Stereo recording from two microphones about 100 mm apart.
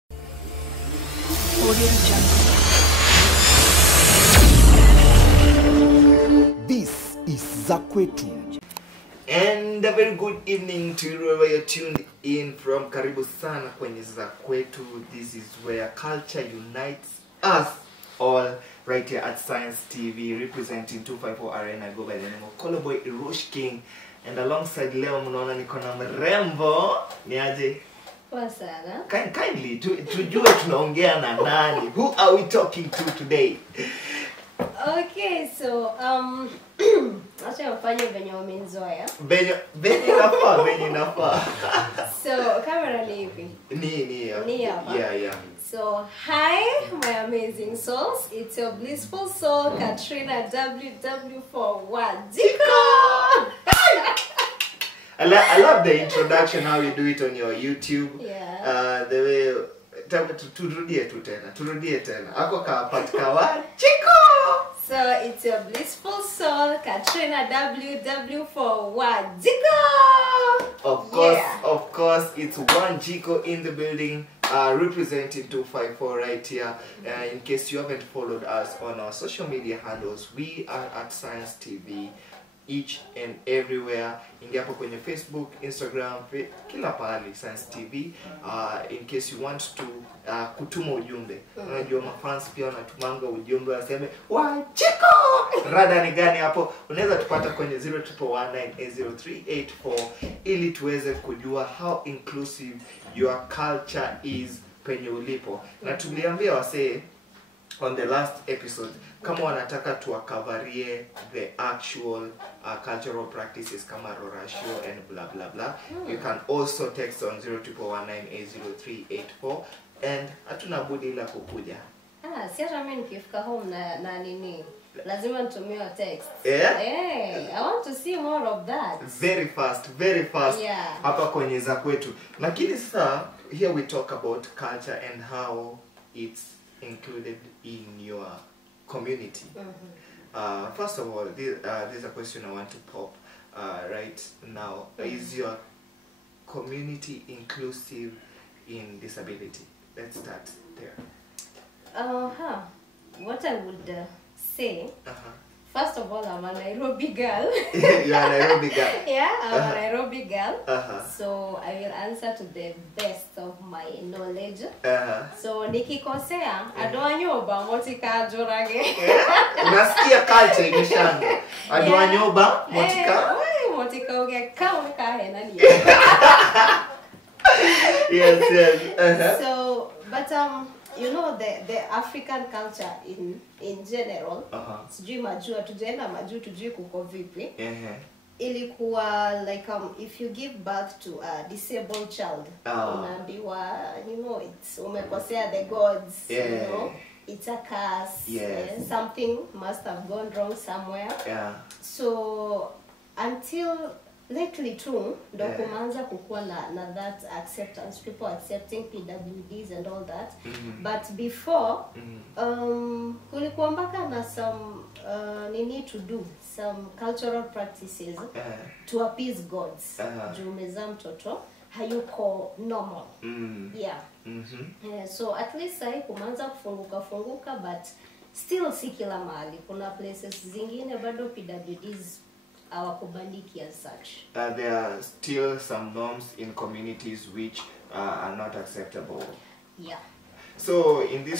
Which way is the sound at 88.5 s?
10° left (ahead or behind).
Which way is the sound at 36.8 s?
Centre (ahead or behind).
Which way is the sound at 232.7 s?
Centre (ahead or behind).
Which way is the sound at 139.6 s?
Centre (ahead or behind).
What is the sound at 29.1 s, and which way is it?
Speech, 10° left (ahead or behind).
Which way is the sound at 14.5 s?
10° left (ahead or behind).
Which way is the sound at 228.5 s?
Centre (ahead or behind).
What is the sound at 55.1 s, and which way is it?
Speech, 10° left (ahead or behind).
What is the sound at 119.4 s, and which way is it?
Speech, 5° left (ahead or behind).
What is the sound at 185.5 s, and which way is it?
A woman's voice, centre (ahead or behind).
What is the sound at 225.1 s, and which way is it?
A woman's voice, centre (ahead or behind).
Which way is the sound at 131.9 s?
10° left (ahead or behind).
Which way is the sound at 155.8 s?
Centre (ahead or behind).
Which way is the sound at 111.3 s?
10° left (ahead or behind).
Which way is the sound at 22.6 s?
10° left (ahead or behind).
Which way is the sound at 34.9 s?
Centre (ahead or behind).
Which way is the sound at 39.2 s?
10° left (ahead or behind).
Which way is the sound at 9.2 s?
5° left (ahead or behind).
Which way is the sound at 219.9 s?
Centre (ahead or behind).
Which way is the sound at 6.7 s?
Centre (ahead or behind).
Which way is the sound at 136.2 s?
10° left (ahead or behind).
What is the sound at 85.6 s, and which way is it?
Speech, 10° left (ahead or behind).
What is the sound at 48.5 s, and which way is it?
A woman's voice, centre (ahead or behind).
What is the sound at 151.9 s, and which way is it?
Speech, centre (ahead or behind).